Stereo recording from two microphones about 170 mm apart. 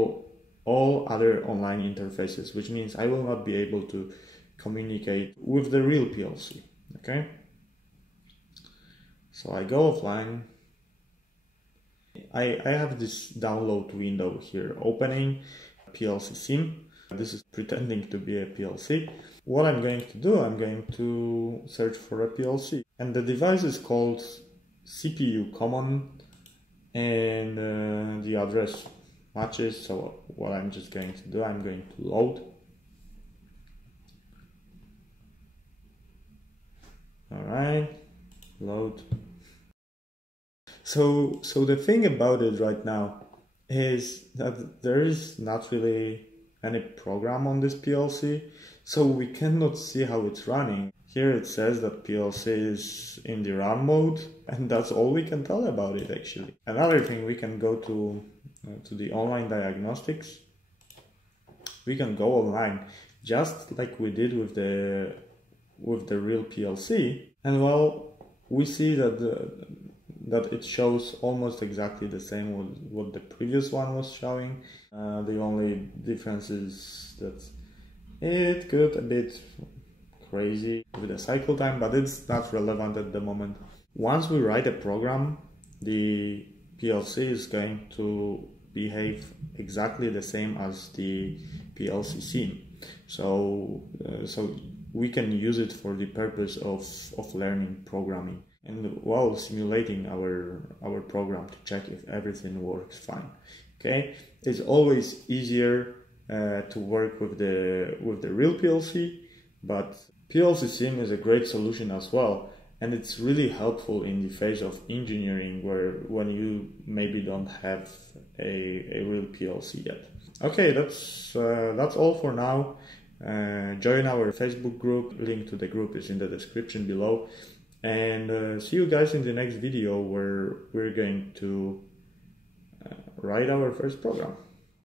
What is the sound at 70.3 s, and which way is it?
Speech, 25° left (ahead or behind).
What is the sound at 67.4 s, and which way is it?
Speech, 25° left (ahead or behind).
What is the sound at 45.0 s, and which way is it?
Speech, 25° left (ahead or behind).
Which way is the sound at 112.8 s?
25° left (ahead or behind).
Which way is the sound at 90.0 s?
25° left (ahead or behind).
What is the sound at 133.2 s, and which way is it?
Speech, 25° left (ahead or behind).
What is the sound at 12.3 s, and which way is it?
Speech, 20° left (ahead or behind).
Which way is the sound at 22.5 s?
25° left (ahead or behind).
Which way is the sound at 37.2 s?
20° left (ahead or behind).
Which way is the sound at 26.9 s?
25° left (ahead or behind).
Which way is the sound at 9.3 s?
20° left (ahead or behind).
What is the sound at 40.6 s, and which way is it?
Speech, 20° left (ahead or behind).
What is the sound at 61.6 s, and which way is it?
Speech, 20° left (ahead or behind).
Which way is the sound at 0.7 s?
25° left (ahead or behind).